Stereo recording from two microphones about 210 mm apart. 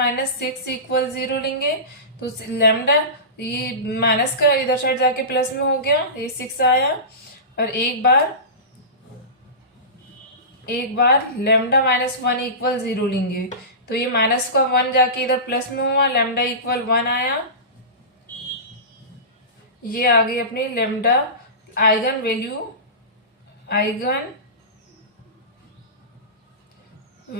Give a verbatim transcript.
Minus six equal zero लेंगे तो lambda ये माइनस का इधर साइड जाके प्लस में हो गया, ये सिक्स आया और एक बार एक बार lambda minus one equal zero लेंगे तो ये माइनस का वन जाके इधर प्लस में हुआ, लैम्डा इक्वल वन आया। ये आ गई अपनी लैम्डा आइगन वैल्यू आइगन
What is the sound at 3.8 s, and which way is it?
A woman's voice, 50° left (ahead or behind).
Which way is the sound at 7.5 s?
50° left (ahead or behind).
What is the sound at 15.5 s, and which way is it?
Speech, 50° left (ahead or behind).